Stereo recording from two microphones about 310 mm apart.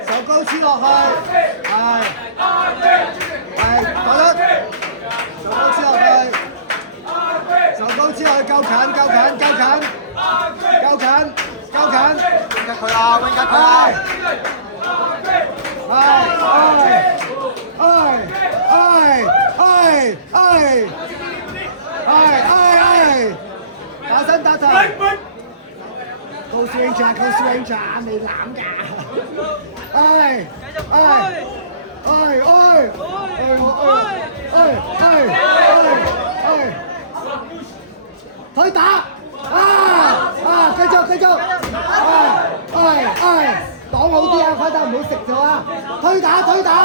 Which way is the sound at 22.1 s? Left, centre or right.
Right.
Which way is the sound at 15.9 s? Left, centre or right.
Right.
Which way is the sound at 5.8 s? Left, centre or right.
Right.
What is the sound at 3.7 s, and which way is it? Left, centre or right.
Chatter, right.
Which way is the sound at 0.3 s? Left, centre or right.
Right.